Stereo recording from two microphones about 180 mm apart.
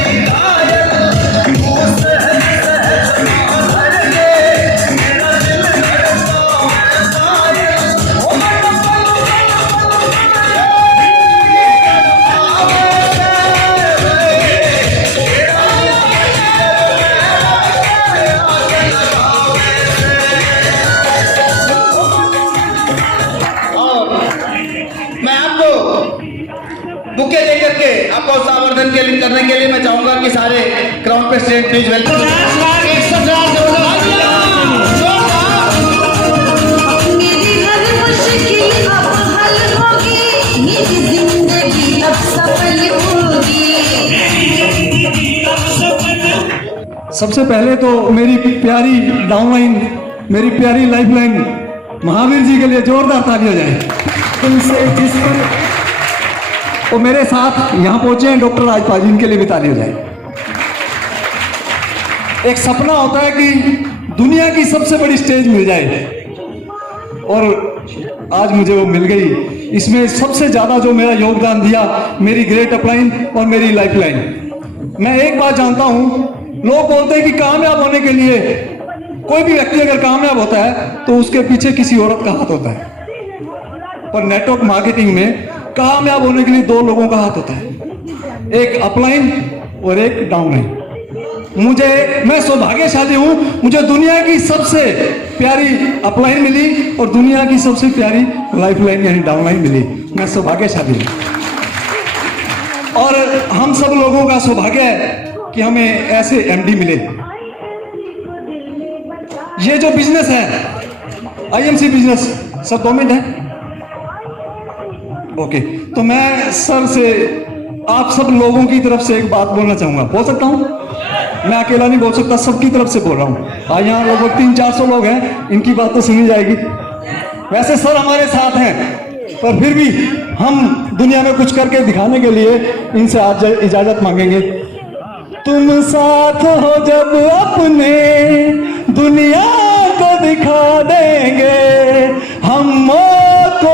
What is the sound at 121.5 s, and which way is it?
A man's voice, 40° left (ahead or behind).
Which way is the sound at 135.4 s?
35° left (ahead or behind).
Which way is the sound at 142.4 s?
35° left (ahead or behind).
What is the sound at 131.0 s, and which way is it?
A man's voice, 40° left (ahead or behind).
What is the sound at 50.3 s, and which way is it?
A man's voice, 35° left (ahead or behind).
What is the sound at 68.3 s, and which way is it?
A man's voice, 40° left (ahead or behind).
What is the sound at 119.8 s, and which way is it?
A man's voice, 40° left (ahead or behind).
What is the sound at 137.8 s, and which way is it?
A man's voice, 40° left (ahead or behind).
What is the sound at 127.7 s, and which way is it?
A man's voice, 40° left (ahead or behind).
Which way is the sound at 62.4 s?
40° left (ahead or behind).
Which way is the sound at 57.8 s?
30° left (ahead or behind).